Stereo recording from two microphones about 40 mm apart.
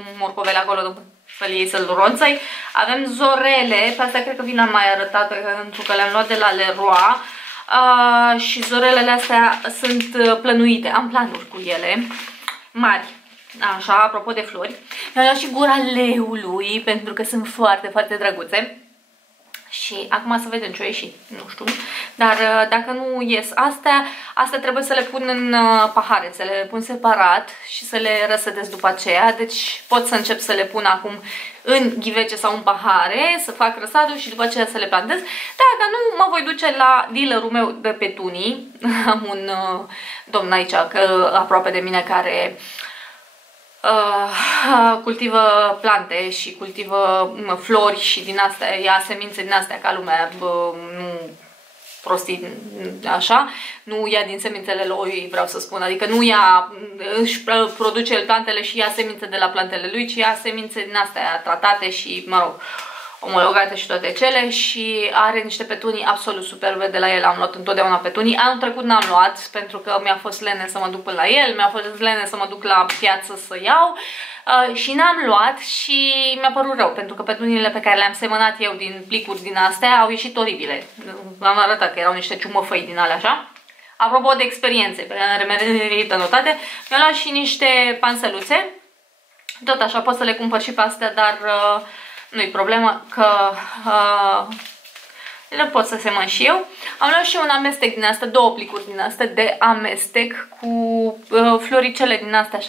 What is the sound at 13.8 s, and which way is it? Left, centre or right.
Speech, centre.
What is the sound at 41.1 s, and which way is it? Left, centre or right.
Speech, centre.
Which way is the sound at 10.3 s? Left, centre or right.
Centre.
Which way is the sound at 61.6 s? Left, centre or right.
Left.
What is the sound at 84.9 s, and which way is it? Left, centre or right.
A woman's voice, centre.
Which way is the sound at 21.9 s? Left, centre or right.
Centre.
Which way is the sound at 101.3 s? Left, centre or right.
Centre.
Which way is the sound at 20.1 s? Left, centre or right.
Left.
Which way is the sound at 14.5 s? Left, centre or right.
Centre.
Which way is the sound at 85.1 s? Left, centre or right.
Left.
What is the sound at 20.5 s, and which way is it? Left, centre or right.
A woman's voice, left.